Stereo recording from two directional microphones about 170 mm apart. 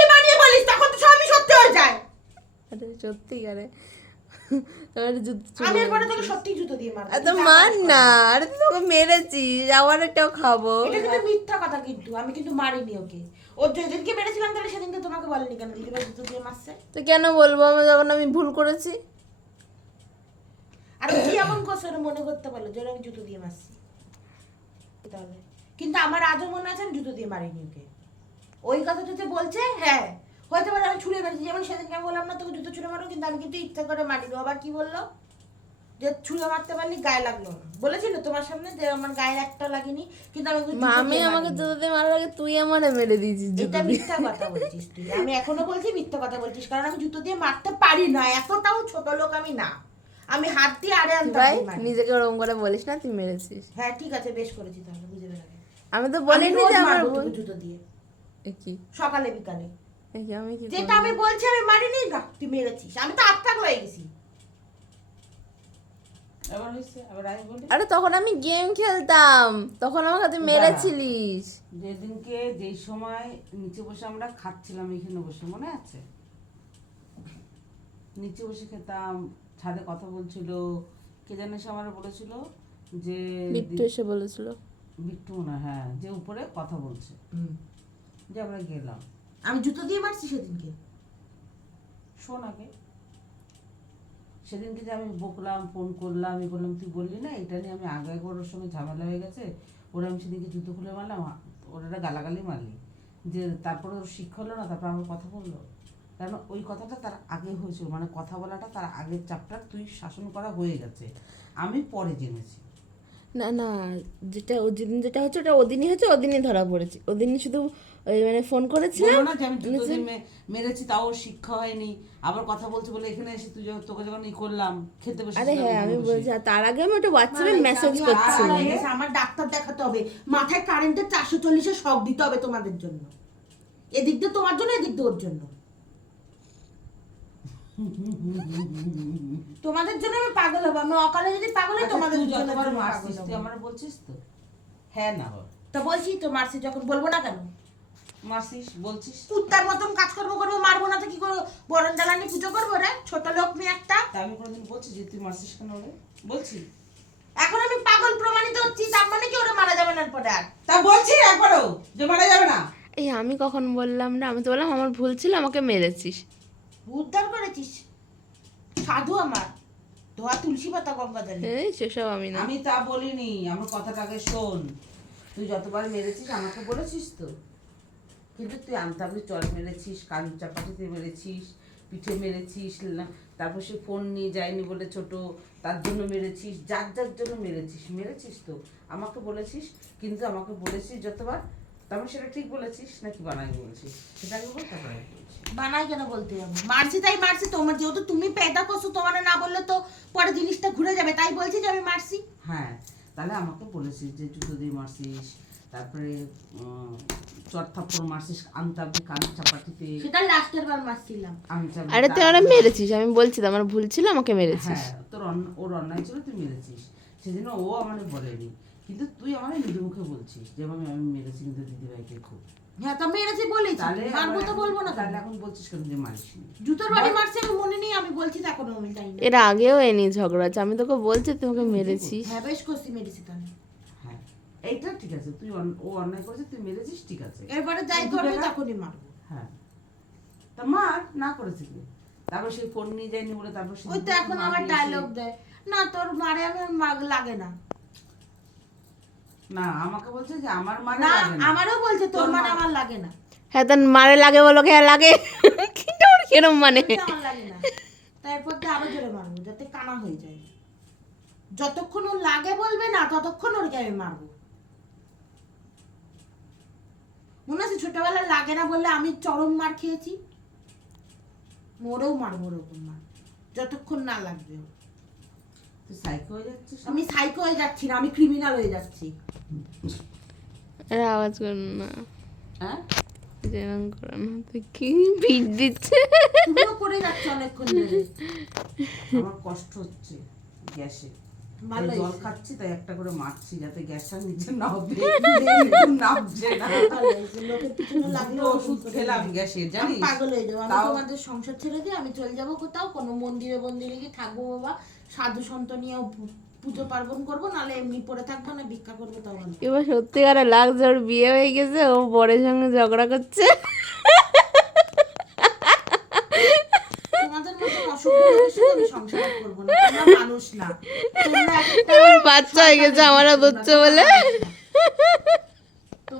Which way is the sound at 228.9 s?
5° left (ahead or behind).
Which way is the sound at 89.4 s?
20° right (ahead or behind).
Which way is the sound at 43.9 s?
15° right (ahead or behind).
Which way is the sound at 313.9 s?
Centre (ahead or behind).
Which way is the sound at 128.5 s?
15° right (ahead or behind).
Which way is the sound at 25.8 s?
Centre (ahead or behind).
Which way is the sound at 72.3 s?
10° left (ahead or behind).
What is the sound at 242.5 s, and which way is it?
Speech, 10° left (ahead or behind).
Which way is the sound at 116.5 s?
45° right (ahead or behind).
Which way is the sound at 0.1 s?
10° right (ahead or behind).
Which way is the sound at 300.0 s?
30° right (ahead or behind).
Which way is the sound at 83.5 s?
25° right (ahead or behind).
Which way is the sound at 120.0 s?
25° left (ahead or behind).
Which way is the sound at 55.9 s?
15° right (ahead or behind).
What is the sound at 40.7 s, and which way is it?
Child singing, 20° right (ahead or behind).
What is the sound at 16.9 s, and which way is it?
Speech, 25° right (ahead or behind).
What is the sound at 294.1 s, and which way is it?
Speech, 20° left (ahead or behind).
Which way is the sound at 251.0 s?
15° right (ahead or behind).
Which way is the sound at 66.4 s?
35° left (ahead or behind).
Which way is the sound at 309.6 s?
15° right (ahead or behind).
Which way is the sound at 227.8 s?
20° right (ahead or behind).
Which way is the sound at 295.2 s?
5° right (ahead or behind).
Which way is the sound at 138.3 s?
20° right (ahead or behind).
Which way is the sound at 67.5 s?
20° right (ahead or behind).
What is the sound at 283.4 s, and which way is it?
A woman's voice, centre (ahead or behind).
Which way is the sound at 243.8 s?
20° right (ahead or behind).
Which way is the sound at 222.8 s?
20° right (ahead or behind).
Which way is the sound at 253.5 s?
5° left (ahead or behind).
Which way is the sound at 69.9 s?
20° right (ahead or behind).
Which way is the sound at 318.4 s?
20° right (ahead or behind).